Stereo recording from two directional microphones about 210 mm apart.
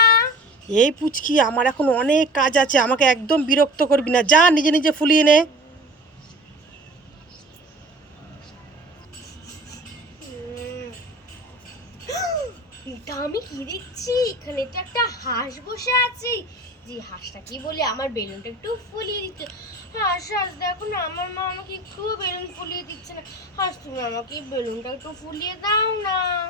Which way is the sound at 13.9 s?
15° left (ahead or behind).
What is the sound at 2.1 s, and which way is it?
Speech, 40° left (ahead or behind).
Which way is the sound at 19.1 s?
50° left (ahead or behind).